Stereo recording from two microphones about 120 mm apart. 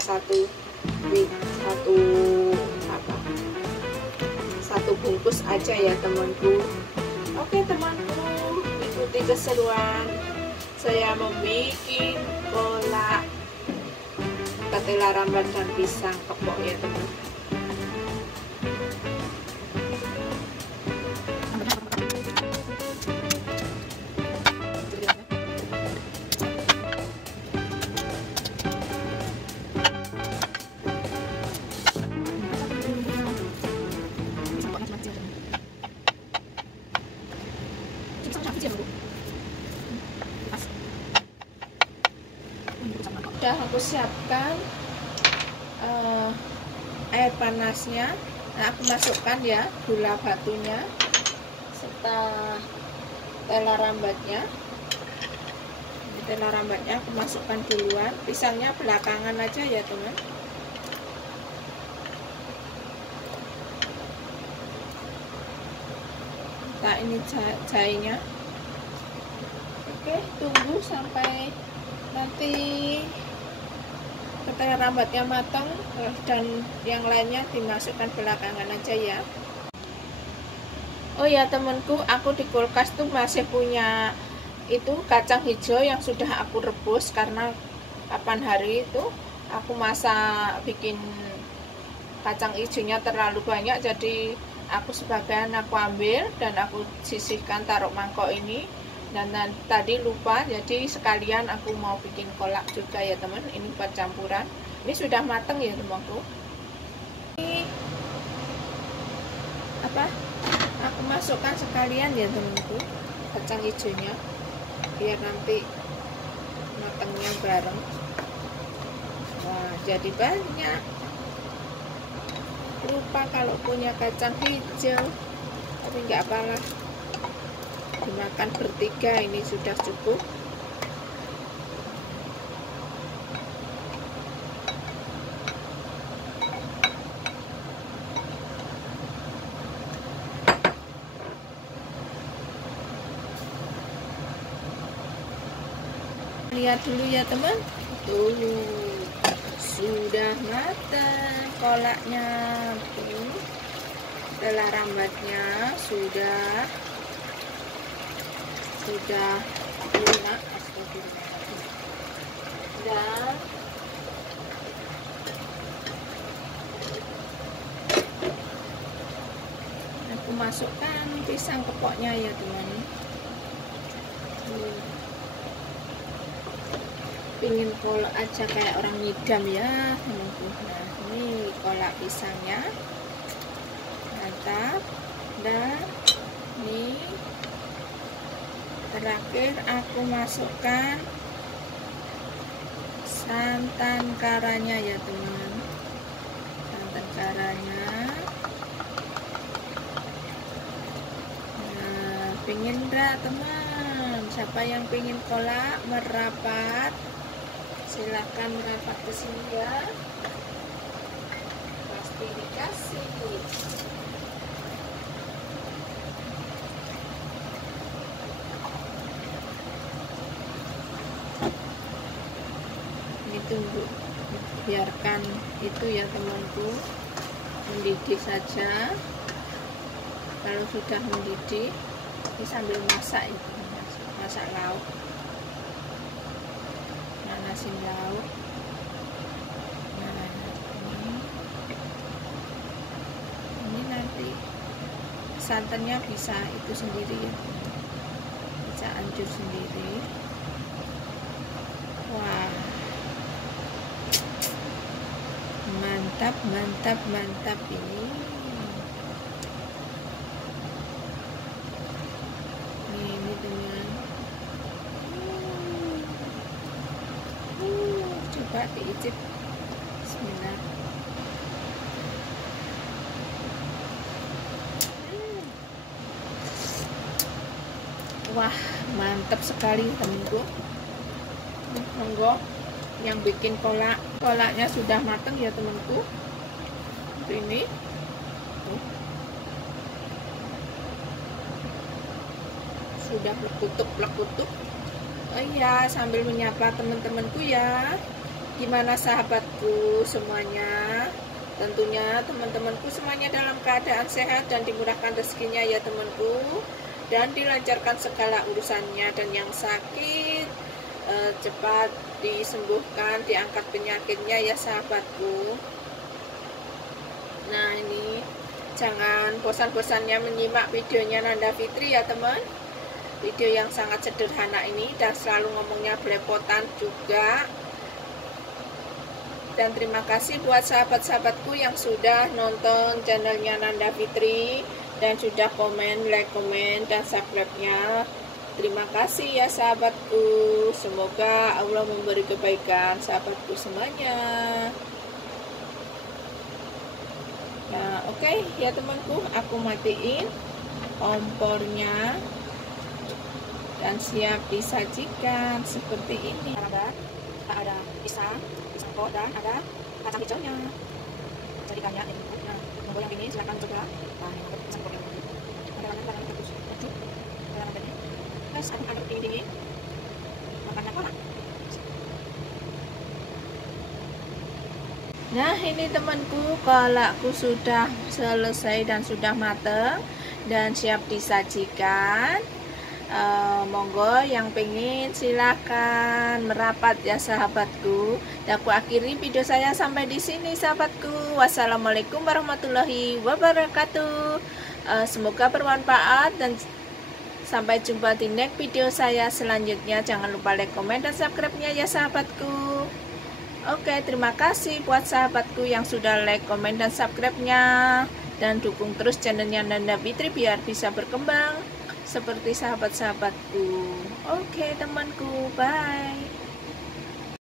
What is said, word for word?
satu nih satu apa satu bungkus aja ya temanku. Oke temanku, ikuti keseruan saya membuat kolak ketela rambat dan pisang kepok ya teman. Udah aku siapkan uh, air panasnya. Nah, aku masukkan ya gula batunya serta tela rambatnya. Tela rambatnya aku masukkan duluan, pisangnya belakangan aja ya teman. Nah ini jahenya. Oke, tunggu sampai nanti ketela rambatnya matang dan yang lainnya dimasukkan belakangan aja ya. Oh ya temanku, aku di kulkas tuh masih punya itu kacang hijau yang sudah aku rebus karena kapan hari itu aku masak bikin kacang hijaunya terlalu banyak, jadi aku sebagian aku ambil dan aku sisihkan taruh mangkok ini. Dan, dan tadi lupa, jadi sekalian aku mau bikin kolak juga ya teman. Ini buat campuran. Ini sudah matang ya temanku. Ini apa? Aku masukkan sekalian ya temanku kacang hijaunya biar nanti matangnya bareng. Wah, jadi banyak. Lupa kalau punya kacang hijau, tapi nggak apalah. Dimakan bertiga ini sudah cukup. Lihat dulu ya teman, tuh sudah matang kolaknya, tuh tela rambatnya sudah sudah lunak, dan aku masukkan pisang kepoknya ya teman. hmm. Pingin kolak aja kayak orang ngidam ya temanku. Nah ini kolak pisangnya mantap. Dan ini terakhir aku masukkan santan karanya ya teman. Santan karanya. Nah, pingin enggak teman? Siapa yang pingin kolak merapat, silakan merapat ke sini ya. Pasti dikasih. Tunggu, biarkan itu ya temanku, mendidih saja. Kalau sudah mendidih, ini sambil masak itu, masak lauk, manasin lauk. Nah, ini, ini nanti santannya bisa itu sendiri ya, bisa hancur sendiri. Wah, mantap, mantap, mantap ini. Nih, ini teman. Uh, uh, coba diicip. Bismillah. Hmm. Wah, mantap sekali temanku. Monggo yang bikin kolak, kolaknya sudah matang ya temanku. Ini tuh, sudah lekutuk-lekutuk. Oh iya, sambil menyapa teman-temanku ya. Gimana sahabatku semuanya? Tentunya teman-temanku semuanya dalam keadaan sehat dan dimurahkan rezekinya ya temanku, dan dilancarkan segala urusannya, dan yang sakit eh, cepat disembuhkan, diangkat penyakitnya ya sahabatku. Nah, ini jangan bosan-bosannya menyimak videonya Nanda Fitri ya teman. Video yang sangat sederhana ini, dan selalu ngomongnya belepotan juga. Dan terima kasih buat sahabat-sahabatku yang sudah nonton channelnya Nanda Fitri, dan sudah komen, like, komen, dan subscribe-nya. Terima kasih ya sahabatku. Semoga Allah memberi kebaikan sahabatku semuanya. Nah, oke okay, ya temanku, aku matiin kompornya dan siap disajikan seperti ini. Ada pisang, pisang kok, dan ada kacang hijaunya. Jadikannya ya temanku. Nah, monggo yang ini silahkan coba. Nah, ini ada pisang kok yang ini. Ada ada terus lanjut. Ada ada ini. Guys, aduk-aduk dingin-dingin. Makannya kolak. Nah, ini temanku, kolakku sudah selesai dan sudah matang dan siap disajikan. E, monggo yang pengen silakan merapat ya sahabatku. Dan aku akhiri video saya sampai di sini sahabatku. Wassalamualaikum warahmatullahi wabarakatuh. E, semoga bermanfaat dan sampai jumpa di next video saya selanjutnya. Jangan lupa like, komen, dan subscribe-nya ya sahabatku. Oke, terima kasih buat sahabatku yang sudah like, komen, dan subscribe-nya. Dan dukung terus channelnya Nanda Fitri biar bisa berkembang seperti sahabat-sahabatku. Oke temanku, bye.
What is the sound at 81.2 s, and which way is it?
A woman's voice, 10° right (ahead or behind).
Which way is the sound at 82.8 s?
5° right (ahead or behind).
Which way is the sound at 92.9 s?
5° right (ahead or behind).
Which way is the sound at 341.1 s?
55° left (ahead or behind).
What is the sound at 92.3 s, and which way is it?
A woman's voice, 5° right (ahead or behind).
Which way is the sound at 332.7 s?
90° left.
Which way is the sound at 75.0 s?
85° left.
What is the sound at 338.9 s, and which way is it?
Speech, 55° left (ahead or behind).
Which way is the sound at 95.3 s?
5° right (ahead or behind).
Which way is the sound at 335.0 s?
60° left (ahead or behind).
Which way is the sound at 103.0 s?
10° right (ahead or behind).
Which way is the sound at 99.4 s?
10° right (ahead or behind).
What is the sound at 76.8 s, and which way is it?
Speech, 90° left.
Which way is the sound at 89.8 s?
5° right (ahead or behind).